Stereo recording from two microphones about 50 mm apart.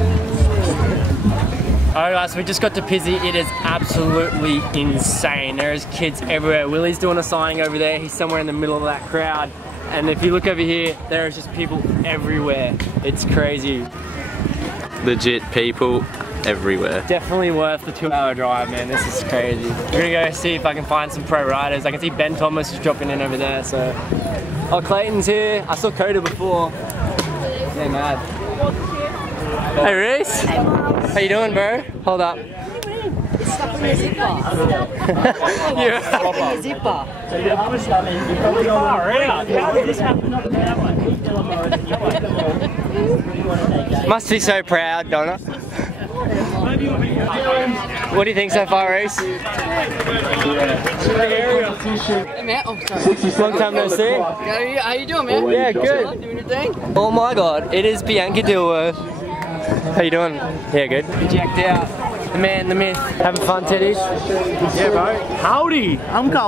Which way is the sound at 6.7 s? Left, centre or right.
Right.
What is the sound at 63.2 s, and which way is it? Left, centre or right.
Speech, left.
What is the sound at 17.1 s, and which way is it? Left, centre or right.
Speech, right.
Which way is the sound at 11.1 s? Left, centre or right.
Right.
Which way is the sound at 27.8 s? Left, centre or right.
Centre.